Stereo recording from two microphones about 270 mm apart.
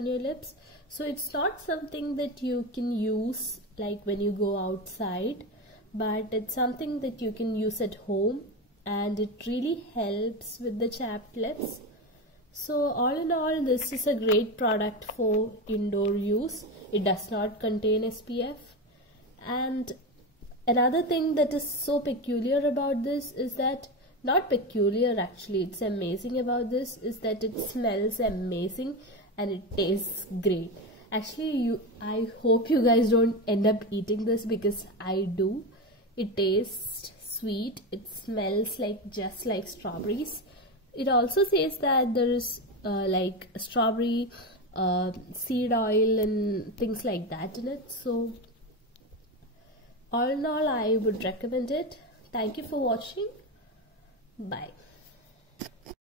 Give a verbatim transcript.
on your lips. So it's not something that you can use like when you go outside, but it's something that you can use at home, and it really helps with the chapped lips. So all in all, this is a great product for indoor use. It does not contain S P F. And another thing that is so peculiar about this is that, not peculiar actually, it's amazing about this, is that it smells amazing and it tastes great. Actually, you, I hope you guys don't end up eating this, because I do. It tastes sweet. It smells like just like strawberries. It also says that there is uh, like strawberry uh, seed oil and things like that in it. So all in all, I would recommend it. Thank you for watching. Bye.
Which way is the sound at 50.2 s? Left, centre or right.
Left.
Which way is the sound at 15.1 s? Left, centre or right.
Left.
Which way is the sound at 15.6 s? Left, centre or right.
Left.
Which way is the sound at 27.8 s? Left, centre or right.
Left.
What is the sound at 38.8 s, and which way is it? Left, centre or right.
A woman's voice, centre.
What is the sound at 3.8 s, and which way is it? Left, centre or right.
A woman's voice, left.